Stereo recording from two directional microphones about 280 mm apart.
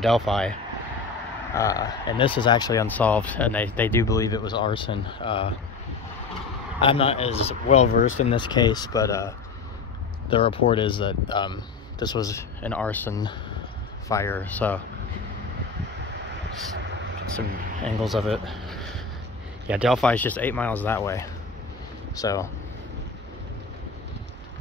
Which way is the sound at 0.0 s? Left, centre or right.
Centre.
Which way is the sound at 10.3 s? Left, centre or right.
Centre.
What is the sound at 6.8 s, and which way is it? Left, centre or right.
Speech, centre.